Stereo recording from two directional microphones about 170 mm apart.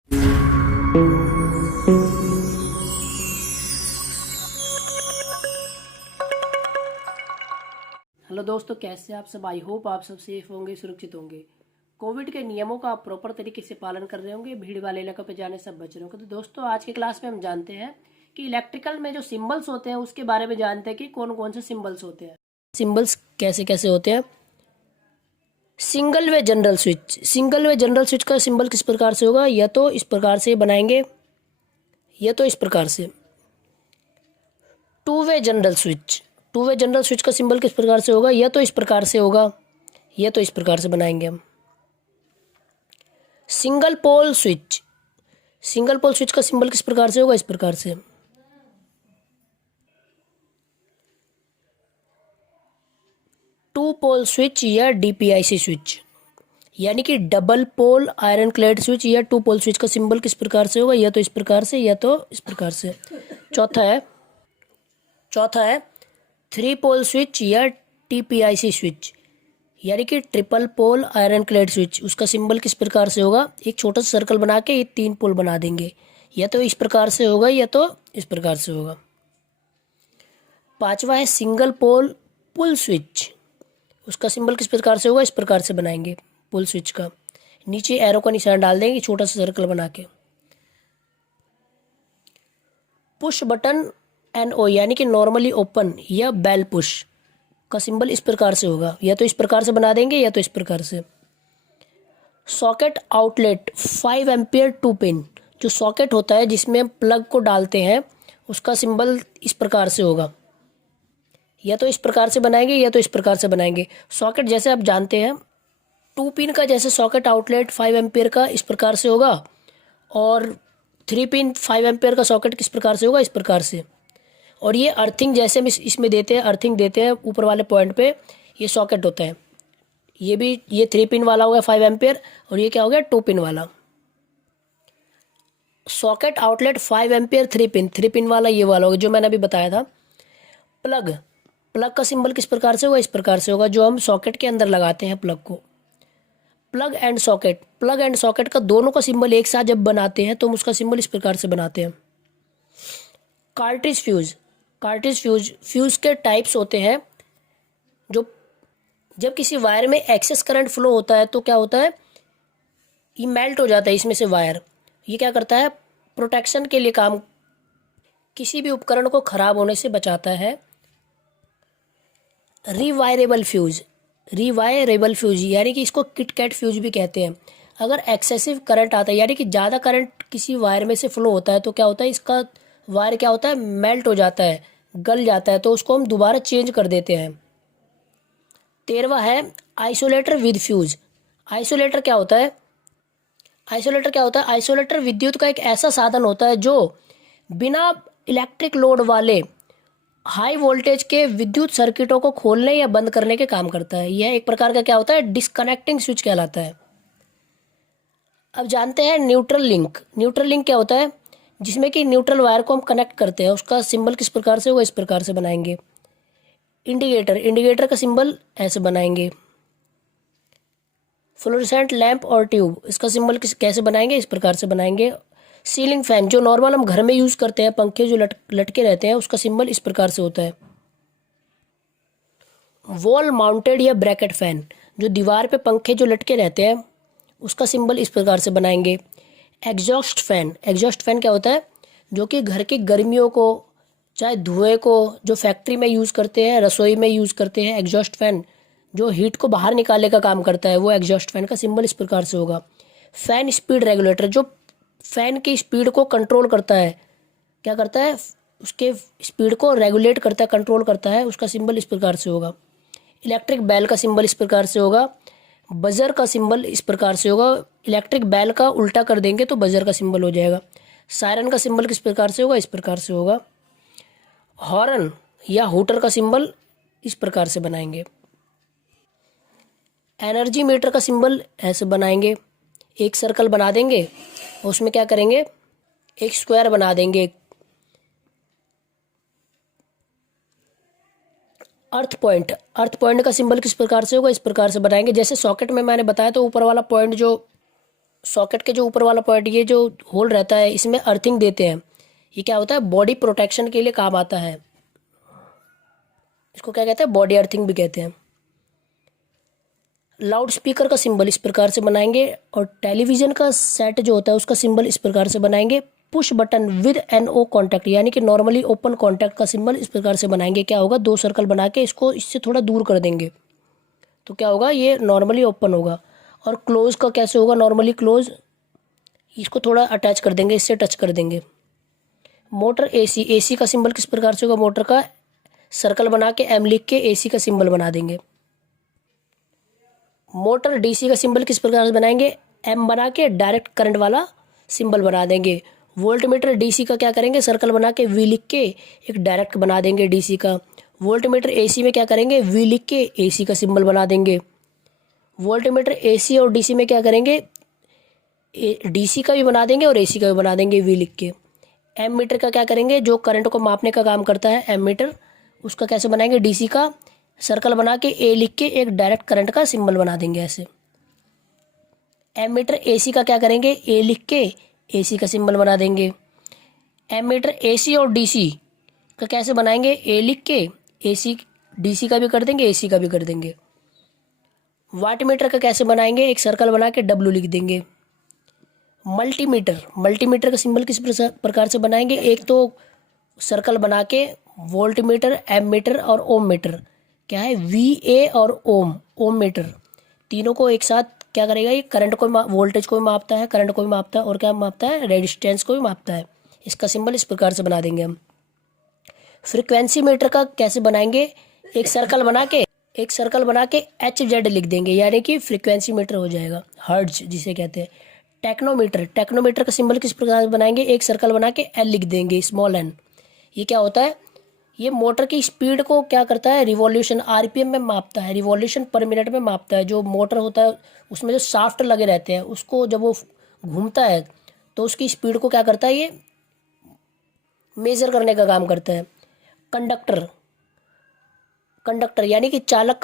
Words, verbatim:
Hello दोस्तों, कैसे आप सब? आई होप आप सब सेफ होंगे, सुरक्षित होंगे, कोविड के नियमों का आप प्रॉपर तरीके से पालन कर रहे होंगे, भीड़ वाले इलाकों पे जाने सब बच रहे होंगे। तो दोस्तों, आज के क्लास में हम जानते हैं कि इलेक्ट्रिकल में जो सिंबल्स होते हैं उसके बारे में जानते हैं कि कौन कौन से सिंबल्स होते हैं। सिंबल्स कैसे कैसे होते हैं। Single way general switch, single way general switch का सिंबल किस प्रकार से होगा? या तो इस प्रकार से बनाएंगे या तो इस प्रकार से। Two way general switch, two way general switch का सिंबल किस प्रकार से होगा? या तो इस प्रकार से होगा या तो इस प्रकार से बनाएंगे हम। Single pole switch, single pole switch का सिंबल किस प्रकार से होगा? इस प्रकार से। टू पोल स्विच या डीपीआईसी स्विच, यानी कि डबल पोल आयरन क्लेड स्विच या टू पोल स्विच का सिंबल किस प्रकार से होगा? या तो इस प्रकार से या तो इस प्रकार से। चौथा है चौथा है थ्री पोल स्विच या टीपीआईसी स्विच, यानी कि ट्रिपल पोल आयरन क्लेड स्विच, उसका सिंबल किस प्रकार से होगा? एक छोटा सा सर्कल बना के ये तीन पोल बना देंगे, या तो इस प्रकार से होगा या तो इस प्रकार से होगा। पांचवा है सिंगल पोल पुल स्विच, उसका सिंबल किस प्रकार से होगा? इस प्रकार से बनाएंगे पुल स्विच का, नीचे एरो का निशान डाल देंगे छोटा सा सर्कल बना के। पुश बटन एन ओ, यानी कि नॉर्मली ओपन या बेल पुश का सिंबल इस प्रकार से होगा, या तो इस प्रकार से बना देंगे या तो इस प्रकार से। Socket outlet five ampere to pin, जो सॉकेट होता है जिसमें हम प्लग को डालते हैं, उसका सिंबल इस प्रकार से होगा, या तो इस प्रकार से बनाएंगे या तो इस प्रकार से बनाएंगे। सॉकेट जैसे आप जानते हैं टू पिन का, जैसे सॉकेट आउटलेट फाइव एम्पियर का इस प्रकार से होगा, और थ्री पिन फाइव एम्पियर का सॉकेट किस प्रकार से होगा? इस प्रकार से। और ये अर्थिंग जैसे हम इसमें देते हैं, अर्थिंग देते हैं ऊपर वाले पॉइंट पे, ये सॉकेट होता है। ये भी ये थ्री पिन वाला हो गया फाइव एम्पियर, और ये क्या हो गया? टू पिन वाला। Socket outlet five ampere three pin, three pin वाला ये वाला होगा जो मैंने अभी बताया था। प्लग, प्लग का सिंबल किस प्रकार से होगा? इस प्रकार से होगा, जो हम सॉकेट के अंदर लगाते हैं प्लग को। Plug and socket, plug and socket का दोनों का सिंबल एक साथ जब बनाते हैं तो हम उसका सिंबल इस प्रकार से बनाते हैं। Cartridge fuse, cartridge fuse, fuse के टाइप्स होते हैं। जो जब किसी वायर में एक्सेस करंट फ्लो होता है तो क्या होता है? ये मेल्ट हो जाता है इसमें से वायर। ये क्या करता है? प्रोटेक्शन के लिए काम, किसी भी उपकरण को खराब होने से बचाता है। रिवायरेबल फ्यूज, रिवायरेबल फ्यूज यानी कि इसको किटकैट फ्यूज भी कहते हैं। अगर एक्सेसिव करंट आता है, यानी कि ज़्यादा करंट किसी वायर में से फ्लो होता है तो क्या होता है? इसका वायर क्या होता है? मेल्ट हो जाता है, गल जाता है, तो उसको हम दोबारा चेंज कर देते हैं। तेरहवा है आइसोलेटर विद फ्यूज। आइसोलेटर क्या होता है? आइसोलेटर क्या होता है? आइसोलेटर विद्युत का एक ऐसा साधन होता है जो बिना इलेक्ट्रिक लोड वाले हाई वोल्टेज के विद्युत सर्किटों को खोलने या बंद करने के काम करता है। यह एक प्रकार का क्या होता है? डिस्कनेक्टिंग स्विच कहलाता है। अब जानते हैं न्यूट्रल लिंक। न्यूट्रल लिंक क्या होता है? जिसमें कि न्यूट्रल वायर को हम कनेक्ट करते हैं, उसका सिंबल किस प्रकार से होगा? इस प्रकार से बनाएंगे। इंडिकेटर, इंडिकेटर का सिंबल ऐसे बनाएंगे। फ्लोरेसेंट लैंप और ट्यूब, इसका सिंबल किस कैसे बनाएंगे? इस प्रकार से बनाएंगे। सीलिंग फैन, जो नॉर्मल हम घर में यूज़ करते हैं, पंखे जो लट लटके रहते हैं, उसका सिंबल इस प्रकार से होता है। वॉल माउंटेड या ब्रैकेट फैन, जो दीवार पे पंखे जो लटके रहते हैं उसका सिंबल इस प्रकार से बनाएंगे। एग्जॉस्ट फैन, एग्जॉस्ट फैन क्या होता है, जो कि घर की गर्मियों को, चाहे धुएं को जो फैक्ट्री में यूज़ करते हैं, रसोई में यूज़ करते हैं, एग्जॉस्ट फैन जो हीट को बाहर निकालने का काम करता है, वो एग्जॉस्ट फैन का सिंबल इस प्रकार से होगा। फैन स्पीड रेगुलेटर, जो फैन की स्पीड को कंट्रोल करता है, क्या करता है, उसके स्पीड को रेगुलेट करता है, कंट्रोल करता है, उसका सिंबल इस प्रकार से होगा। इलेक्ट्रिक बेल का सिंबल इस प्रकार से होगा। बजर का सिंबल इस प्रकार से होगा। इलेक्ट्रिक बेल का उल्टा कर देंगे तो बजर का सिंबल हो जाएगा। सायरन का सिंबल किस प्रकार से होगा, इस प्रकार से होगा। हॉर्न या हूटर का सिंबल इस प्रकार से बनाएंगे। एनर्जी मीटर का सिंबल ऐसे बनाएंगे, एक सर्कल बना देंगे और उसमें क्या करेंगे, एक स्क्वायर बना देंगे। अर्थ पॉइंट, अर्थ पॉइंट का सिंबल किस प्रकार से होगा, इस प्रकार से बनाएंगे। जैसे सॉकेट में मैंने बताया तो ऊपर वाला पॉइंट, जो सॉकेट के जो ऊपर वाला पॉइंट, ये जो होल रहता है, इसमें अर्थिंग देते हैं। ये क्या होता है, बॉडी प्रोटेक्शन के लिए काम आता है। इसको क्या कहते हैं, बॉडी अर्थिंग भी कहते हैं। लाउड स्पीकर का सिंबल इस प्रकार से बनाएंगे और टेलीविज़न का सेट जो होता है उसका सिंबल इस प्रकार से बनाएंगे। Push button with N O contact, यानी कि नॉर्मली ओपन कॉन्टैक्ट का सिंबल इस प्रकार से बनाएंगे। क्या होगा, दो सर्कल बना के इसको इससे थोड़ा दूर कर देंगे तो क्या होगा, ये नॉर्मली ओपन होगा। और क्लोज का कैसे होगा, नॉर्मली क्लोज, इसको थोड़ा अटैच कर देंगे, इससे टच कर देंगे। मोटर एसी, एसी का सिंबल किस प्रकार से होगा, मोटर का सर्कल बना के एम लिख के एसी का सिंबल बना देंगे। मोटर डीसी का सिंबल किस प्रकार से बनाएंगे, एम बना के डायरेक्ट करंट वाला सिंबल बना देंगे। वोल्ट मीटर डीसी का क्या करेंगे, सर्कल बना के वी लिख के एक डायरेक्ट बना देंगे डीसी का। वोल्ट मीटर एसी में क्या करेंगे, वी लिख के एसी का सिंबल बना देंगे। वोल्ट मीटर एसी और डीसी में क्या करेंगे, डीसी का भी बना देंगे और एसी का भी बना देंगे वी लिख के। एम मीटर का क्या करेंगे, जो करंट को मापने का काम करता है एम मीटर, उसका कैसे बनाएंगे, डीसी का सर्कल बना के ए लिख के एक डायरेक्ट करंट का सिंबल बना देंगे ऐसे। एम मीटर एसी का क्या करेंगे, ए लिख के एसी का सिंबल बना देंगे। एम मीटर एसी और डीसी का कैसे बनाएंगे, ए लिख के एसी डीसी का भी कर देंगे, एसी का भी कर देंगे। वाट मीटर का कैसे बनाएंगे, एक सर्कल बना के डब्ल्यू लिख देंगे। मल्टीमीटर, मल्टीमीटर का सिंबल किस प्रकार से बनाएंगे, एक तो सर्कल बना के वोल्ट मीटर, एम मीटर और ओम मीटर, क्या है, वी ए और ओम, ओम मीटर, तीनों को एक साथ क्या करेगा, ये करंट को, वोल्टेज को भी मापता है, करंट को भी मापता है और क्या मापता है, रेजिस्टेंस को भी मापता है। इसका सिंबल इस प्रकार से बना देंगे हम। फ्रीक्वेंसी मीटर का कैसे बनाएंगे, एक सर्कल बना के एक सर्कल बना के एच जेड लिख देंगे, यानी कि फ्रीक्वेंसी मीटर हो जाएगा, हर्ट्ज जिसे कहते हैं। टेक्नोमीटर, टेक्नोमीटर का सिंबल किस प्रकार से बनाएंगे, एक सर्कल बना के एल लिख देंगे, स्मॉल एन। ये क्या होता है, ये मोटर की स्पीड को क्या करता है, रिवॉल्यूशन आरपीएम में मापता है, रिवॉल्यूशन पर मिनट में मापता है। जो मोटर होता है उसमें जो शाफ्ट लगे रहते हैं, उसको जब वो घूमता है तो उसकी स्पीड को क्या करता है, ये मेजर करने का काम करता है। कंडक्टर, कंडक्टर यानी कि चालक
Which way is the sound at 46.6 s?
35° left (ahead or behind).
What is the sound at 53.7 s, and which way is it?
Speech, 35° left (ahead or behind).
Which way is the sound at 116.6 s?
35° left (ahead or behind).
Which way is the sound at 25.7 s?
40° left (ahead or behind).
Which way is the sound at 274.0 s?
35° left (ahead or behind).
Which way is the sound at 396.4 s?
35° left (ahead or behind).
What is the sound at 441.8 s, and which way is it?
Speech, 35° left (ahead or behind).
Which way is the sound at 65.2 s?
40° left (ahead or behind).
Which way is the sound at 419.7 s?
30° left (ahead or behind).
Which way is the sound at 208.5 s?
35° left (ahead or behind).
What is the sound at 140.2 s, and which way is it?
Whispering, 35° left (ahead or behind).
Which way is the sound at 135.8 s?
35° left (ahead or behind).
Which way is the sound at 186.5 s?
30° left (ahead or behind).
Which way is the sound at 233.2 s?
35° left (ahead or behind).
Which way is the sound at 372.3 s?
35° left (ahead or behind).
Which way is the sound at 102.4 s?
30° left (ahead or behind).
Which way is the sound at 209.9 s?
35° left (ahead or behind).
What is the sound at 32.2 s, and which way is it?
A woman's voice, 35° left (ahead or behind).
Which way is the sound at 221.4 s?
35° left (ahead or behind).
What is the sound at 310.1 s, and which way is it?
Speech, 35° left (ahead or behind).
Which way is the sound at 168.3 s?
35° left (ahead or behind).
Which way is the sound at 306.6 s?
35° left (ahead or behind).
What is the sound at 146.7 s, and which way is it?
A woman's voice, 40° left (ahead or behind).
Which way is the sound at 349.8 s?
35° left (ahead or behind).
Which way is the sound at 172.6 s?
35° left (ahead or behind).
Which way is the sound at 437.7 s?
40° left (ahead or behind).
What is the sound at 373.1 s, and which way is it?
A woman's voice, 35° left (ahead or behind).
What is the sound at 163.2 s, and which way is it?
Speech, 45° left (ahead or behind).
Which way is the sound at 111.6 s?
35° left (ahead or behind).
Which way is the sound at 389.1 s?
35° left (ahead or behind).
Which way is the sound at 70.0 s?
40° left (ahead or behind).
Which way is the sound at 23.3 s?
35° left (ahead or behind).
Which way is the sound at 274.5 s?
35° left (ahead or behind).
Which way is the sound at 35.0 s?
35° left (ahead or behind).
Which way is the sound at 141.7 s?
35° left (ahead or behind).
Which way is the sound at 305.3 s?
30° left (ahead or behind).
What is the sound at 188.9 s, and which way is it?
A woman's voice, 35° left (ahead or behind).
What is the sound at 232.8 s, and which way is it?
Speech, 30° left (ahead or behind).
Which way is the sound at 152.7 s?
30° left (ahead or behind).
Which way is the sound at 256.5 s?
35° left (ahead or behind).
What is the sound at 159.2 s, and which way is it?
A woman's voice, 35° left (ahead or behind).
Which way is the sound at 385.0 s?
35° left (ahead or behind).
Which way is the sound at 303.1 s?
30° left (ahead or behind).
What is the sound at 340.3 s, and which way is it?
Speech, 25° left (ahead or behind).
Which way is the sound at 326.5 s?
35° left (ahead or behind).